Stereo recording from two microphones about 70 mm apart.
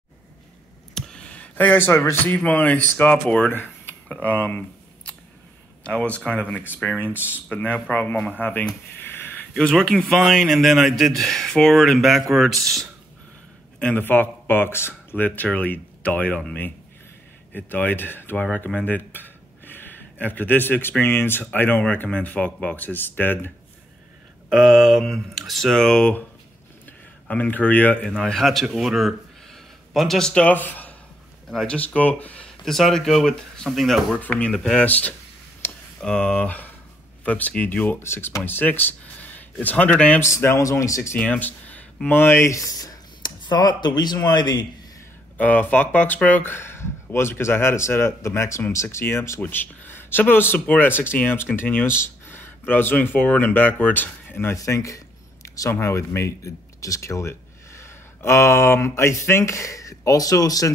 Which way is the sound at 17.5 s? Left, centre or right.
Left.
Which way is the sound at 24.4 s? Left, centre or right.
Centre.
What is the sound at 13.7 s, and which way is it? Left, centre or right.
Speech, left.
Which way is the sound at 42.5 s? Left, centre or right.
Left.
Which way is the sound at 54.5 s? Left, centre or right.
Left.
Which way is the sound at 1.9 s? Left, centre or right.
Left.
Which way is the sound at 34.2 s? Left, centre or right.
Left.